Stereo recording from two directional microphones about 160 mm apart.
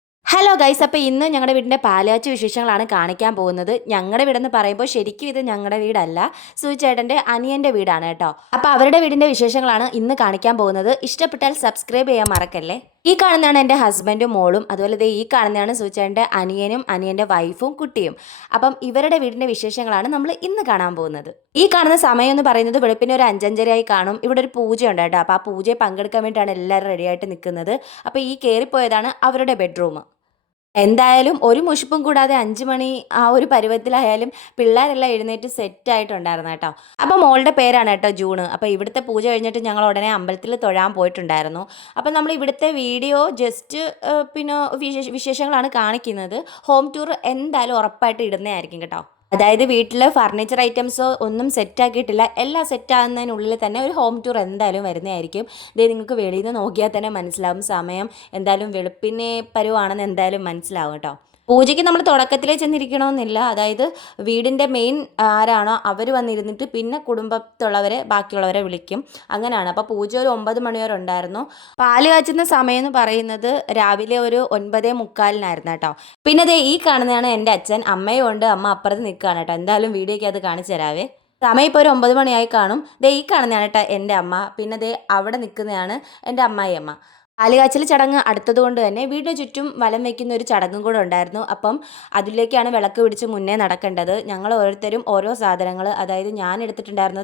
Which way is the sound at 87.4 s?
55° left (ahead or behind).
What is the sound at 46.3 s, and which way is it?
A woman's voice, 35° left (ahead or behind).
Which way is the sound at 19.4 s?
45° left (ahead or behind).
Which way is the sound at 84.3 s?
30° left (ahead or behind).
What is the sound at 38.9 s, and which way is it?
A woman's voice, 40° left (ahead or behind).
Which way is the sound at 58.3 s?
35° left (ahead or behind).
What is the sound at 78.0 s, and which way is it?
A woman's voice, 30° left (ahead or behind).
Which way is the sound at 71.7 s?
50° left (ahead or behind).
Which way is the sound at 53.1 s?
30° left (ahead or behind).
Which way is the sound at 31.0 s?
45° left (ahead or behind).